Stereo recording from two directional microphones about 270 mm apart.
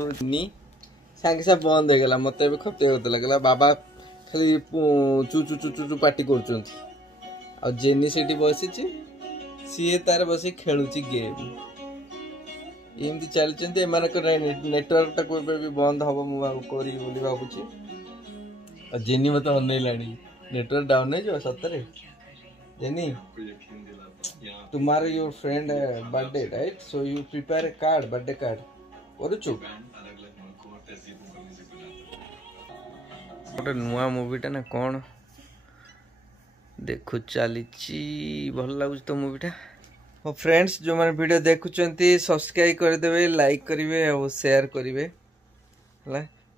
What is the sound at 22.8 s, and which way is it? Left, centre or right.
Speech, left.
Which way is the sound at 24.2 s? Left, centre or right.
Left.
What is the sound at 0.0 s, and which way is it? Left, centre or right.
A man's voice, centre.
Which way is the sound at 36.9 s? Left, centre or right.
Centre.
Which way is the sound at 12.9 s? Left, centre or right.
Centre.